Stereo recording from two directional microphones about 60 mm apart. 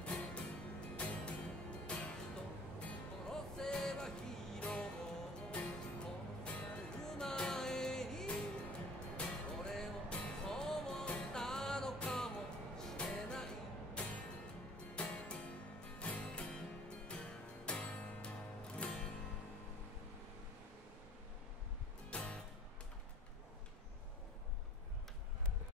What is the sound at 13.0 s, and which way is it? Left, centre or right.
Music, centre.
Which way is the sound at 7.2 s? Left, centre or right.
Centre.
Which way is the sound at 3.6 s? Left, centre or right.
Centre.